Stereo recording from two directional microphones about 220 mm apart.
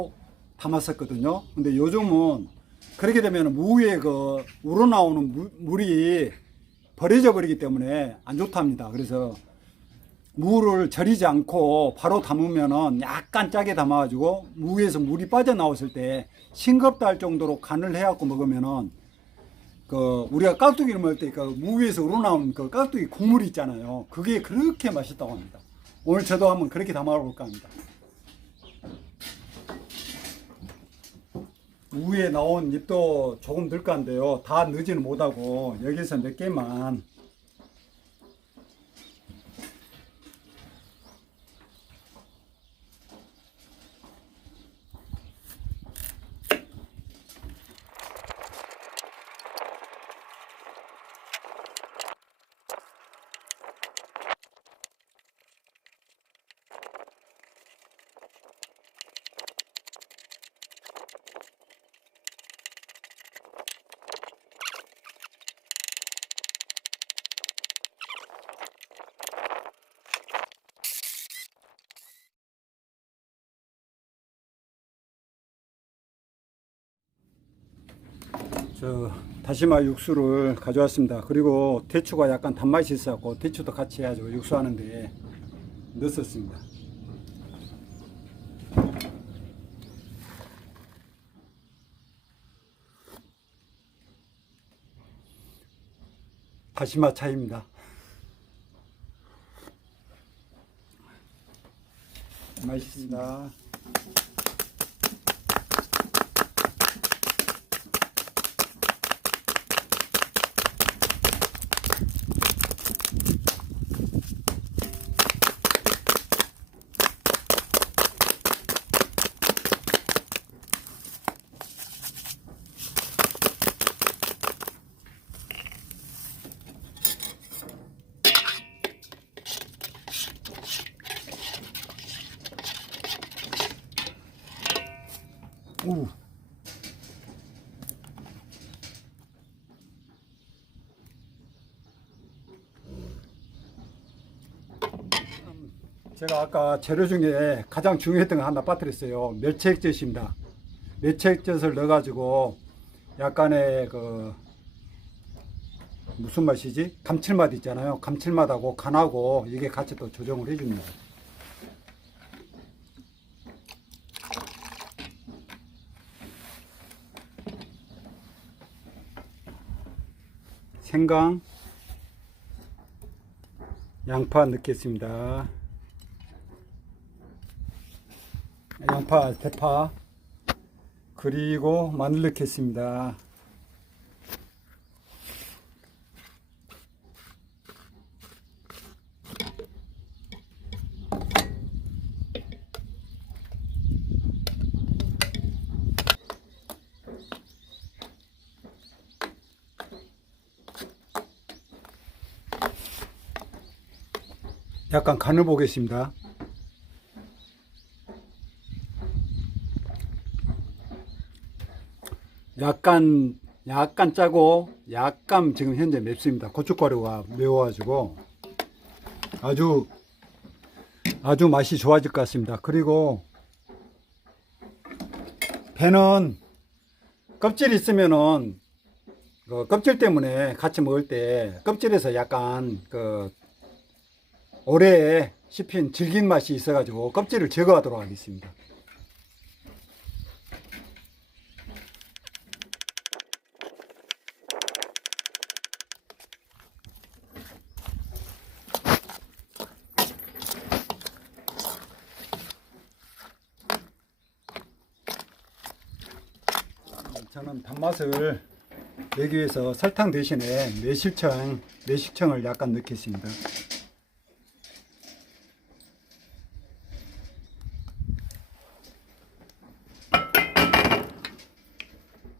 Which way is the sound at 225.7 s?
15° right (ahead or behind).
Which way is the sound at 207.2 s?
55° right (ahead or behind).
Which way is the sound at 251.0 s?
15° right (ahead or behind).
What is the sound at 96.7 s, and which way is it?
Speech, centre (ahead or behind).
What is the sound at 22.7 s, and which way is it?
Speech, centre (ahead or behind).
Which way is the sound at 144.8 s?
Centre (ahead or behind).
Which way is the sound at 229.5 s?
5° right (ahead or behind).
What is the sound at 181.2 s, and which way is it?
Speech, 5° right (ahead or behind).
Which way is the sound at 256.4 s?
10° right (ahead or behind).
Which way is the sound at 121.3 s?
15° right (ahead or behind).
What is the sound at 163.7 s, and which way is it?
Water, centre (ahead or behind).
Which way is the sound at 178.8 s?
15° right (ahead or behind).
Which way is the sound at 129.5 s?
Centre (ahead or behind).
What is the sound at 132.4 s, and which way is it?
Patter, centre (ahead or behind).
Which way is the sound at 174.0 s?
5° right (ahead or behind).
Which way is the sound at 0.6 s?
Centre (ahead or behind).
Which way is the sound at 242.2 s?
Centre (ahead or behind).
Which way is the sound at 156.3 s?
5° right (ahead or behind).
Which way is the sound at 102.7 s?
Centre (ahead or behind).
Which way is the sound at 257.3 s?
5° right (ahead or behind).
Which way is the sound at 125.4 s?
15° right (ahead or behind).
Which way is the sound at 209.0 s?
50° right (ahead or behind).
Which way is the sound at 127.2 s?
40° right (ahead or behind).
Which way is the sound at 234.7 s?
5° right (ahead or behind).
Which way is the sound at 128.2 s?
10° right (ahead or behind).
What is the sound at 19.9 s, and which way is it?
Speech, centre (ahead or behind).